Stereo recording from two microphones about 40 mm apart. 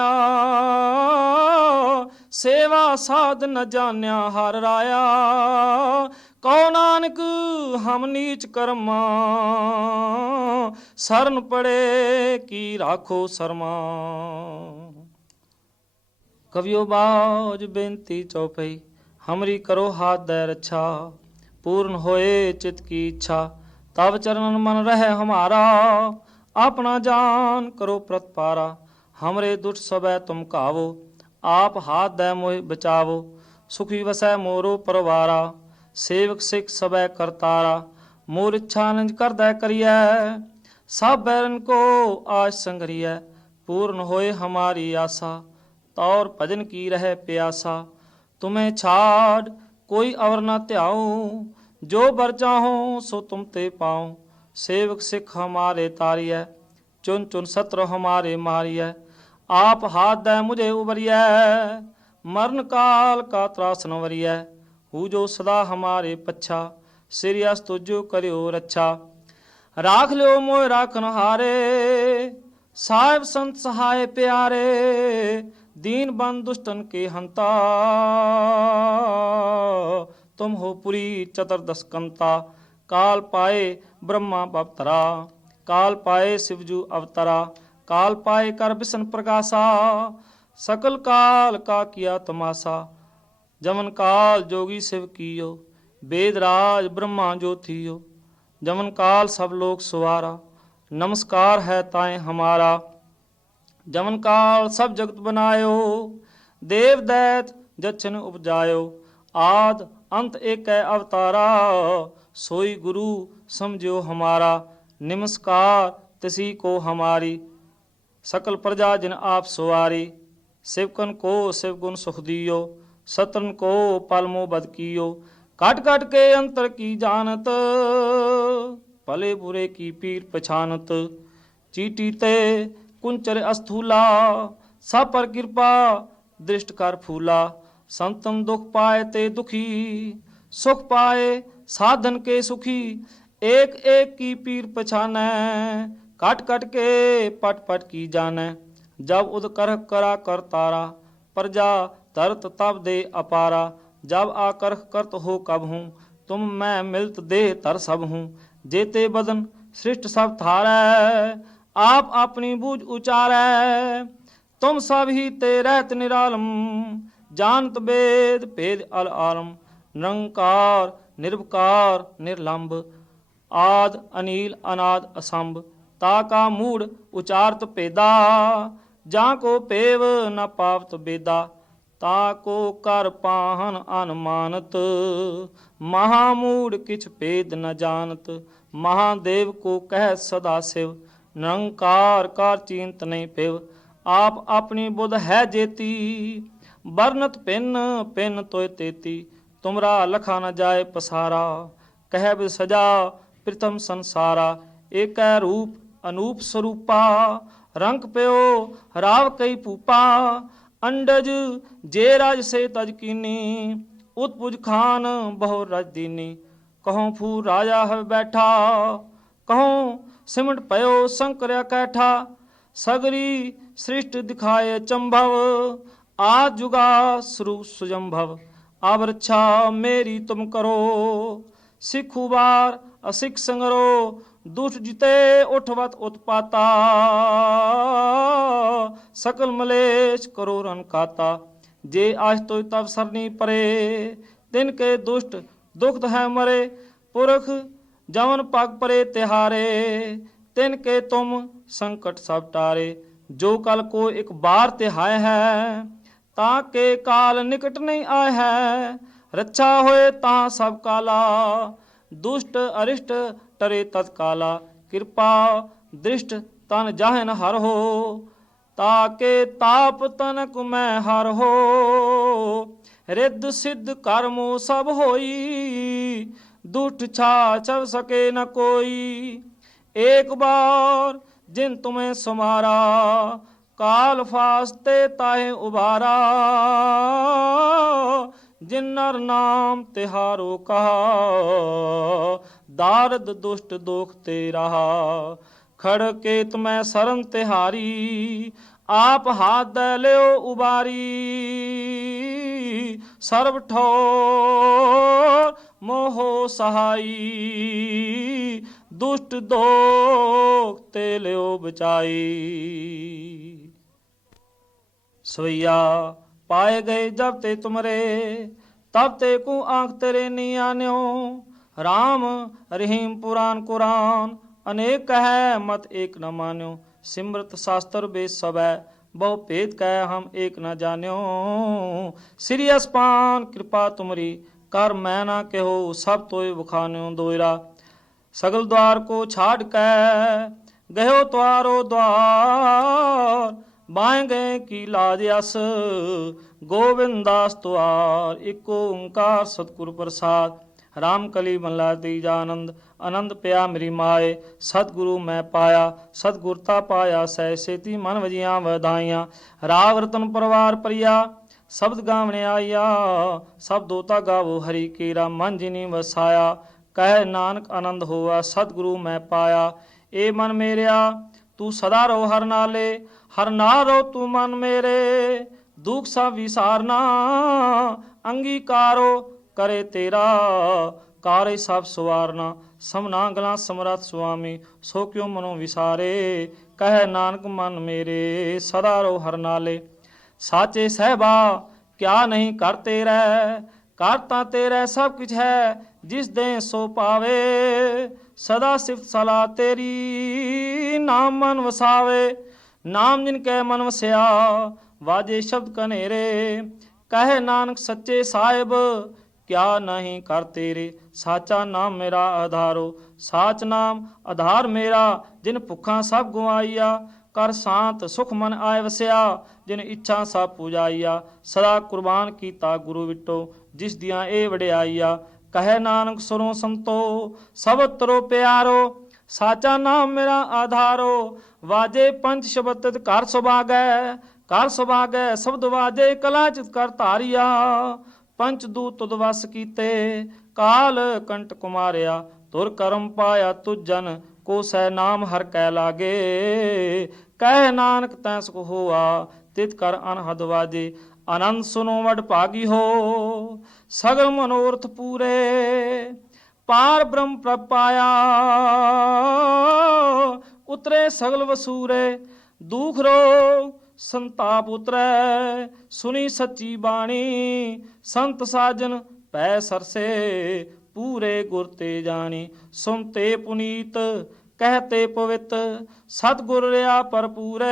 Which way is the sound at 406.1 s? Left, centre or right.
Left.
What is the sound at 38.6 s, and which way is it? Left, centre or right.
Speech, left.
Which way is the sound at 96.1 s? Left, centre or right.
Centre.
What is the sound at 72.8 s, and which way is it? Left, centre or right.
Speech, left.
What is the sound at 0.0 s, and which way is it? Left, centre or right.
Music, centre.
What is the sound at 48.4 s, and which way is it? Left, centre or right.
Speech, centre.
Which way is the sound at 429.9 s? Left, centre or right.
Left.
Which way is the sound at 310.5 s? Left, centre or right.
Left.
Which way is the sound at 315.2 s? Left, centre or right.
Centre.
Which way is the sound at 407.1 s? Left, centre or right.
Left.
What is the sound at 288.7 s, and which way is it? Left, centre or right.
Speech, left.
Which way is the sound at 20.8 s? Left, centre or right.
Centre.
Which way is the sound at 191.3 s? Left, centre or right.
Left.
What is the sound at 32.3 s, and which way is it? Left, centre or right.
Speech, left.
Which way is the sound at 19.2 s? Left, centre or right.
Centre.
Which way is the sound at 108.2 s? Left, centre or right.
Centre.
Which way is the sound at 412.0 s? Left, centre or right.
Left.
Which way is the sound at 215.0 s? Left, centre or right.
Left.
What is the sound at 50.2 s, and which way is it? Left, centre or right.
A man's voice, left.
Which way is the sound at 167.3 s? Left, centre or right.
Left.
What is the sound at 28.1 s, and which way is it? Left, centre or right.
Speech, centre.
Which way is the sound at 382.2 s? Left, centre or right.
Left.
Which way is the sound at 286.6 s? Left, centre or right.
Left.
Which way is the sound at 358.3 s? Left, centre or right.
Left.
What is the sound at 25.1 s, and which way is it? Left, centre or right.
Speech, left.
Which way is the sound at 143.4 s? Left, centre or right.
Left.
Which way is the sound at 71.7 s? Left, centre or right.
Left.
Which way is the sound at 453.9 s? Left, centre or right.
Left.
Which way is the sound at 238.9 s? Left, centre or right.
Left.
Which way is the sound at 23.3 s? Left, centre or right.
Centre.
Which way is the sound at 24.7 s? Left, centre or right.
Centre.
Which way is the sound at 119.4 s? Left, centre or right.
Centre.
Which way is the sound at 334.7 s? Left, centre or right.
Left.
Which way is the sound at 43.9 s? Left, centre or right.
Centre.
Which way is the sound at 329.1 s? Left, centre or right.
Left.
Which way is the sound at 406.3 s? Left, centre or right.
Left.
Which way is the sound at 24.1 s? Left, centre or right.
Left.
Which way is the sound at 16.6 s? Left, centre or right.
Left.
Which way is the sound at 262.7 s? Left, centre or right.
Left.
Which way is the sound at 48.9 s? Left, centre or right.
Left.